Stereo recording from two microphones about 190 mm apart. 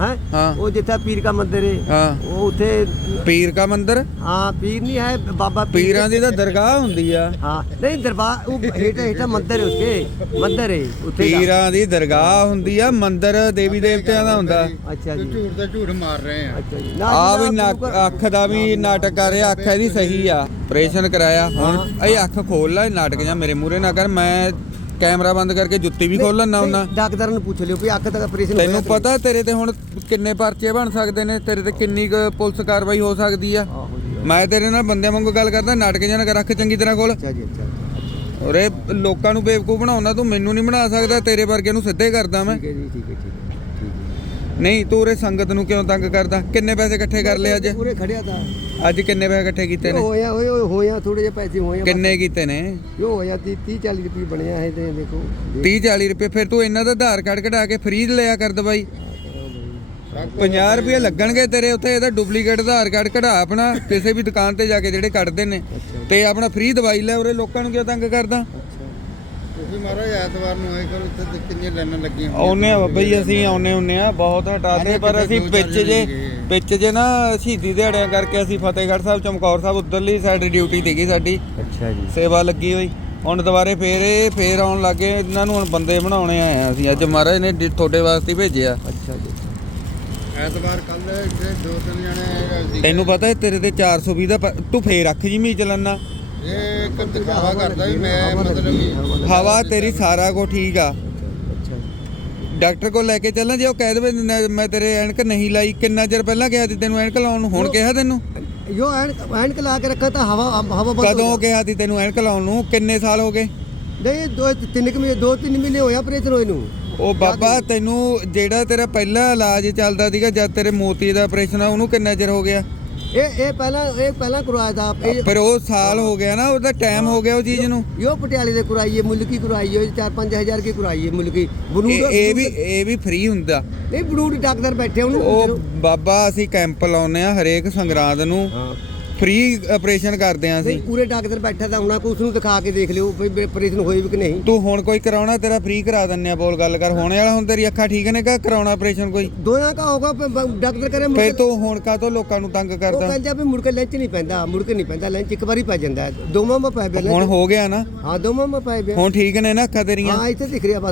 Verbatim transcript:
हाँ वो जिथे पीर का मंदिर है हाँ वो उथे पीर का मंदिर हाँ पीर नहीं है बाबा पीरां दी तां दरगाह हुंदी आ हाँ नहीं दरबार वो हेठा हेठा मंदिर है उसके मंदिर है उथे पीरां दी दरगाह हुंदी आ मंदिर देवी देवतियां दा हुंदा अच्छा जी झूठ दा झूठ मार रहे हैं अच्छा जी आ भी अख दा भी नाटक कर रहा अख दी सही आ ऑपरेशन कराया हुण ए अख खोल ला नाटक जा मेरे मूहरे ना कर मैं कैमरा बंद करके जुत्ती भी खोल लेना हुंदा डॉक्टर ਨੂੰ ਪੁੱਛ ਲਿਓ ਵੀ ਅੱਖ ਦਾ ਆਪਰੇਸ਼ਨ ਹੋਇਆ ਤੈਨੂੰ ਪਤਾ ਤੇਰੇ ਤੇ ਹੁਣ ਕਿੰਨੇ ਪਰਚੇ ਬਣ ਸਕਦੇ ਨੇ ਤੇਰੇ ਤੇ ਕਿੰਨੀ ਪੁਲਿਸ ਕਾਰਵਾਈ ਹੋ ਸਕਦੀ ਆ ਮੈਂ ਤੇਰੇ ਨਾਲ ਬੰਦਿਆਂ ਵਾਂਗੂ ਗੱਲ ਕਰਦਾ ਨਾਟਕ ਜਨ ਕਰ ਰੱਖ ਚੰਗੀ ਤਰ੍ਹਾਂ ਕੋਲ ਅੱਛਾ ਜੀ ਅੱਛਾ ਔਰੇ ਲੋਕਾਂ ਨੂੰ ਬੇਵਕੂਫ ਬਣਾਉਣਾ ਤੂੰ ਮੈਨੂੰ ਨਹੀਂ ਬਣਾ ਸਕਦਾ ਤੇਰੇ ਵਰਗੇ ਨੂੰ ਸਿੱਧੇ ਕਰਦਾ ਮੈਂ ਠੀਕ ਹੈ ਜੀ ਠੀਕ ਹੈ ਠੀਕ ਹੈ ਨਹੀਂ ਤੂੰ ਉਰੇ ਸੰਗਤ ਨੂੰ ਕਿਉਂ ਤੰਗ ਕਰਦਾ ਕਿੰਨੇ ਪੈਸੇ ਇਕੱਠੇ ਕਰ ਲਏ ਅੱਜ ਪੂਰੇ ਖੜਿਆ ਤਾਂ ਅੱਜ ਕਿੰਨੇ ਪੈਸੇ ਇਕੱਠੇ ਕੀਤੇ ਨੇ ਹੋਇਆ ਹੋਇਆ ਹੋਇਆ ਥੋੜੇ ਜਿਹੇ ਪੈਸੇ ਹੋਏ ਕਿੰਨੇ ਕੀਤੇ ਨੇ ਜੋ ਹੋਇਆ ਤੀਹ ਚਾਲੀ ਰੁਪਏ ਬਣਿਆ ਹੈ ਤੇ ਦੇਖੋ ਤੀਹ ਚਾਲੀ ਰੁਪਏ ਫਿਰ ਤੂੰ ਇਹਨਾਂ ਦਾ ਆਧਾਰ ਕਾਰਡ ਕਢਾ ਕੇ ਫ੍ਰੀ ਲਿਆ ਕਰ ਦਵਾਈ ਪੰਜਾਹ ਰੁਪਏ ਲੱਗਣਗੇ ਤੇਰੇ ਉੱਥੇ ਇਹਦਾ ਡੁਪਲੀਕੇਟ ਆਧਾਰ ਕਾਰਡ ਕਢਾ ਆਪਣਾ ਕਿਸੇ ਵੀ ਦੁਕਾਨ ਤੇ ਜਾ ਕੇ ਜਿਹੜੇ ਕੱਢਦੇ ਨੇ ਤੇ ਆਪਣਾ ਫ੍ਰੀ ਦਵਾਈ ਲੈ ਉਰੇ ਲੋਕਾਂ ਨੂੰ ਕਿਉਂ ਤੰਗ ਕਰਦਾ ਤੁਸੀਂ ਮਾਰੋ ਐਤਵਾਰ ਨੂੰ ਆਏ ਕਰੋ ਇੱਥੇ ਕਿੰਨੀਆਂ ਲਾਈਨਾਂ ਲੱਗੀਆਂ ਆਉਨੇ ਆ ਬਾਬਾ ਜੀ ਅਸੀਂ ਆਉਨੇ ਹੁੰਨੇ ਆ ਬਹੁਤ ਹਟਾਦੇ ਪਰ ਅਸੀਂ ਵਿੱਚ ਜੇ ਵਿੱਚ ਜੇ ਨਾ ਸ਼ਹੀਦੀ ਦਿਹਾੜਿਆਂ ਕਰਕੇ ਅਸੀਂ ਫਤਿਹਗੜ੍ਹ ਸਾਹਿਬ ਚਮਕੌਰ ਸਾਹਿਬ ਉੱਧਰਲੀ ਸਾਈਡ ਡਿਊਟੀ ਸੀਗੀ ਸਾਡੀ ਅੱਛਾ ਜੀ ਸੇਵਾ ਲੱਗੀ ਹੋਈ ਹੁਣ ਦੁਬਾਰੇ ਫੇਰ ਇਹ ਫੇਰ ਆਉਣ ਲੱਗੇ ਇਹਨਾਂ ਨੂੰ ਹੁਣ ਬੰਦੇ ਬਣਾਉਣੇ ਆਏ ਆ ਅਸੀਂ ਅੱਜ ਮਹਾਰਾਜ ਨੇ ਤੁਹਾਡੇ ਵਾਸਤੇ ਭੇਜਿਆ ਅੱਛਾ ਜੀ ਐਤਵਾਰ ਕੱਲ ਇੱਥੇ ਦੋ ਤਿੰਨ ਜਣੇ ਤੈਨੂੰ ਪਤਾ ਤੇਰੇ ਤੇ ਚਾਰ ਸੌ ਵੀਹ ਦਾ ਤੂੰ ਫੇਰ ਅੱਖ ਜੀ ਮੀ ਚਲਾਨਾ ਇਹ ਇੱਕ ਦਿਖਾਵਾ ਕਰਦਾ ਵੀ ਮੈਂ ਮਤਲਬ ਹਵਾ ਤੇਰੀ ਸਾਰਾ ਕੁਝ ਠੀਕ ਆ ਡਾਕਟਰ ਕੋਲ ਲੈ ਕੇ ਚੱਲਾਂ ਜੇ ਉਹ ਕਹਿ ਦੇਵੇ ਮੈਂ ਤੇਰੇ ਐਨਕ ਨਹੀਂ ਲਾਈ ਕਿੰਨਾ ਚਿਰ ਪਹਿਲਾਂ ਕਿਹਾ ਸੀ ਤੈਨੂੰ ਐਨਕ ਲਾਉਣ ਨੂੰ ਹੁਣ ਕਿਹਾ ਤੈਨੂੰ ਜੋ ਐਨਕ ਐਨਕ ਲਾ ਕੇ ਰੱਖਾ ਤਾਂ ਹਵਾ ਹਵਾ ਕਦੋਂ ਕਿਹਾ ਸੀ ਤੈਨੂੰ ਐਨਕ ਲਾਉਣ ਨੂੰ ਕਿੰਨੇ ਸਾਲ ਹੋ ਗਏ ਨਹੀਂ ਦੋ ਤਿੰਨ ਮਹੀਨੇ ਦੋ ਤਿੰਨ ਮਹੀਨੇ ਹੋਇਆ ਆਪਰੇਸ਼ਨ ਹੋਏ ਨੂੰ ਉਹ ਬਾਬਾ ਤੈਨੂੰ ਜਿਹੜਾ ਤੇਰਾ ਪਹਿਲਾ ਇਲਾਜ ਚੱਲਦਾ ਸੀਗਾ ਜਦ ਤੇਰੇ ਮੋਤੀ ਦਾ ਆਪਰੇਸ਼ਨ ਆ ਉਹਨੂੰ ਕਿੰਨਾ ਚਿਰ ਹੋ ਗਿਆ ਇਹ ਇਹ ਪਹਿਲਾਂ ਇਹ ਪਹਿਲਾਂ ਕਰਵਾਇਆ ਦਾ ਫਿਰ ਉਹ ਸਾਲ ਹੋ ਗਿਆ ਨਾ ਉਹਦਾ ਟਾਈਮ ਹੋ ਗਿਆ ਉਹ ਚੀਜ਼ ਨੂੰ ਇਹ ਪਟਿਆਲੇ ਦੇ ਕਰਵਾਈਏ ਮੁਲਕੀ ਕਰਵਾਈਏ ਚਾਰ ਪੰਜ ਹਜ਼ਾਰ ਕੀ ਕਰਵਾਈਏ ਮੁਲਕੀ ਬਨੂੜ ਇਹ ਵੀ ਇਹ ਵੀ ਫ੍ਰੀ ਹੁੰਦਾ ਨਹੀਂ ਬਨੂੜ ਡਾਕਟਰ ਬੈਠੇ ਉਹਨੂੰ ਉਹ ਬਾਬਾ ਅਸੀਂ ਕੈਂਪ ਲਾਉਂਦੇ ਆ ਹਰੇਕ ਸੰਗਰਾਂਦ ਨੂੰ ਫ੍ਰੀ ਆਪਰੇਸ਼ਨ ਕਰਦੇ ਆ ਅਸੀਂ ਪੂਰੇ ਡਾਕਟਰ ਬੈਠਾ ਤਾਂ ਉਹਨਾਂ ਕੋ ਉਸ ਨੂੰ ਦਿਖਾ ਕੇ ਦੇਖ ਲਿਓ ਵੀ ਆਪਰੇਸ਼ਨ ਹੋਈ ਵੀ ਕਿ ਨਹੀਂ ਤੂੰ ਹੁਣ ਕੋਈ ਕਰਾਉਣਾ ਤੇਰਾ ਫ੍ਰੀ ਕਰਾ ਦਿੰਨੇ ਆ ਬੋਲ ਗੱਲ ਕਰ ਹੋਣੇ ਵਾਲਾ ਹੁਣ ਤੇਰੀ ਅੱਖਾਂ ਠੀਕ ਨੇ ਕਿ ਕਰਾਉਣਾ ਆਪਰੇਸ਼ਨ ਕੋਈ ਦੋਨਾਂ ਦਾ ਹੋਗਾ ਡਾਕਟਰ ਕਰੇ ਫਿਰ ਤੂੰ ਹੁਣ ਕਾ ਤੋਂ ਲੋਕਾਂ ਨੂੰ ਤੰਗ ਕਰਦਾ ਉਹ ਕਹਿੰਦਾ ਵੀ ਮੁੜ ਕੇ ਲੈਂਚ ਨਹੀਂ ਪੈਂਦਾ ਮੁੜ ਕੇ ਨਹੀਂ ਪੈਂਦਾ ਲੈਂਚ ਇੱਕ ਵਾਰੀ ਪੈ ਜਾਂਦਾ ਦੋਵਾਂ ਮਾ ਪੈ ਬਿਆ ਹੁਣ ਹੋ ਗਿਆ ਨਾ ਹਾਂ ਦੋਵਾਂ ਮਾ ਪੈ ਬਿਆ ਹੁਣ ਠੀਕ ਨੇ ਨਾ ਅੱਖਾਂ ਤੇਰੀਆਂ ਹਾਂ ਇੱਥੇ ਦਿਖ ਰਿਹਾ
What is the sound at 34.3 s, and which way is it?
Speech, 40° left (ahead or behind).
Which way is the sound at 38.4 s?
50° left (ahead or behind).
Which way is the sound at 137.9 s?
50° left (ahead or behind).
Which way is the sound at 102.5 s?
50° left (ahead or behind).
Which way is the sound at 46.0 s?
55° left (ahead or behind).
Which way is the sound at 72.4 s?
40° left (ahead or behind).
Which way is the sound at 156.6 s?
45° left (ahead or behind).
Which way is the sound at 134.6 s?
45° left (ahead or behind).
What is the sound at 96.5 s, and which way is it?
Speech, 90° left.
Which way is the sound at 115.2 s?
25° left (ahead or behind).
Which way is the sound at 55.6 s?
55° left (ahead or behind).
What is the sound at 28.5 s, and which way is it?
Speech, 35° left (ahead or behind).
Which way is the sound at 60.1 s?
60° left (ahead or behind).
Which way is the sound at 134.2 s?
25° left (ahead or behind).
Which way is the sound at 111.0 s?
45° left (ahead or behind).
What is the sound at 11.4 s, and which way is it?
Speech, 50° left (ahead or behind).